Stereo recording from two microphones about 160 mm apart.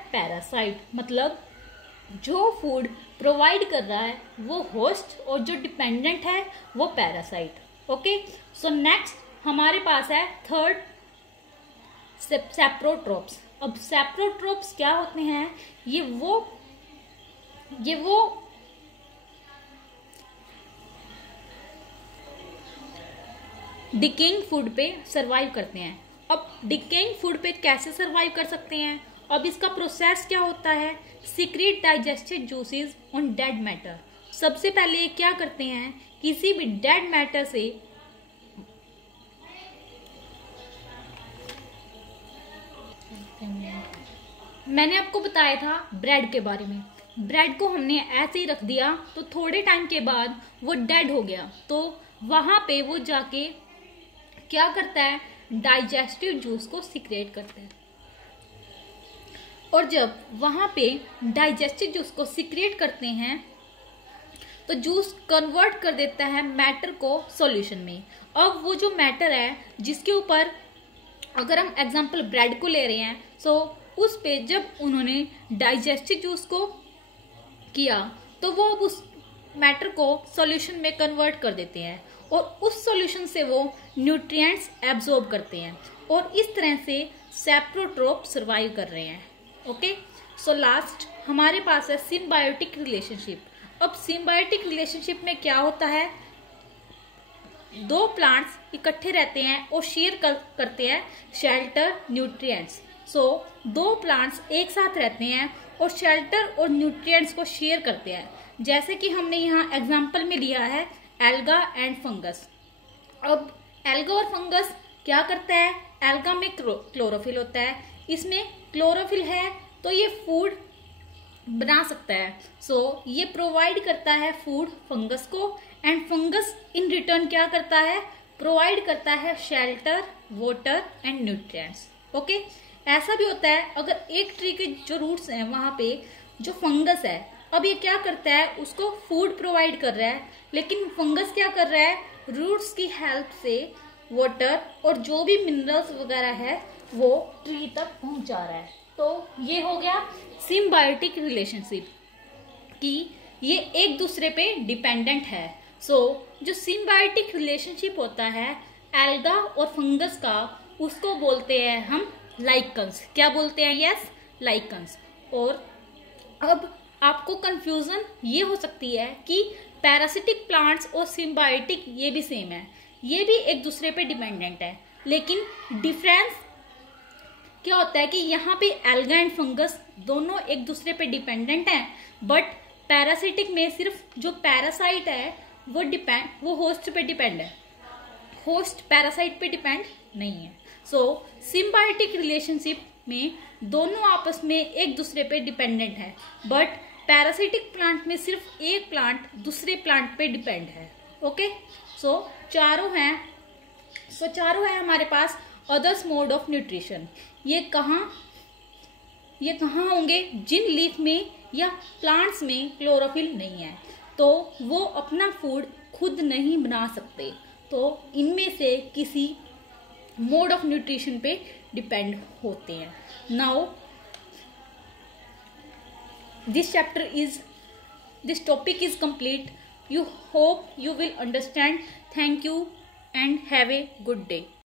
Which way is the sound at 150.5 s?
55° left (ahead or behind).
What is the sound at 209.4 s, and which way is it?
A woman's voice, 60° left (ahead or behind).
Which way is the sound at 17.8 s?
45° left (ahead or behind).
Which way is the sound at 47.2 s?
65° left (ahead or behind).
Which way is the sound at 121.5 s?
65° left (ahead or behind).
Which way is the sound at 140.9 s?
60° left (ahead or behind).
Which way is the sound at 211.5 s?
60° left (ahead or behind).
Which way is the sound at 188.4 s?
60° left (ahead or behind).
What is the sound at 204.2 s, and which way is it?
A woman's voice, 55° left (ahead or behind).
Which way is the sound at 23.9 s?
65° left (ahead or behind).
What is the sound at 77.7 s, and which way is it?
A woman's voice, 60° left (ahead or behind).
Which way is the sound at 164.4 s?
65° left (ahead or behind).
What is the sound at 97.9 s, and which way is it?
A woman's voice, 65° left (ahead or behind).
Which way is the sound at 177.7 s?
55° left (ahead or behind).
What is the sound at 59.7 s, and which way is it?
A woman's voice, 55° left (ahead or behind).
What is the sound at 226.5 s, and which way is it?
A woman's voice, 55° left (ahead or behind).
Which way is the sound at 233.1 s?
75° left (ahead or behind).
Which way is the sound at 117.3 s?
60° left (ahead or behind).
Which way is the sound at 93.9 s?
60° left (ahead or behind).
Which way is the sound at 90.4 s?
60° left (ahead or behind).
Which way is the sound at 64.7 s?
60° left (ahead or behind).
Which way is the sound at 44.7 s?
60° left (ahead or behind).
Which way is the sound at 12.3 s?
50° left (ahead or behind).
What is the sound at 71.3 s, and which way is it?
A woman's voice, 60° left (ahead or behind).